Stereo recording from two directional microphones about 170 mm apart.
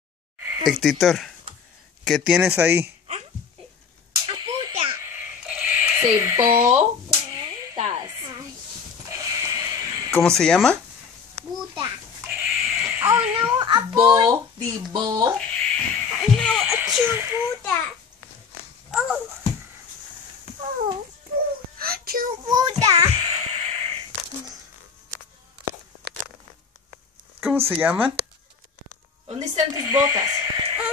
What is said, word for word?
Héctor, ¿qué tienes ahí? Say botas. ¿Cómo se llama? Buta. Oh no, a bo, the bo. No, a chubuta. Oh, oh, chubuta. ¿Cómo se llaman? ¿Dónde están tus botas?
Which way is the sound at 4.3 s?
25° right (ahead or behind).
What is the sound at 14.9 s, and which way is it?
Speech, 20° right (ahead or behind).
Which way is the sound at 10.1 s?
5° left (ahead or behind).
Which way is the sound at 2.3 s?
10° right (ahead or behind).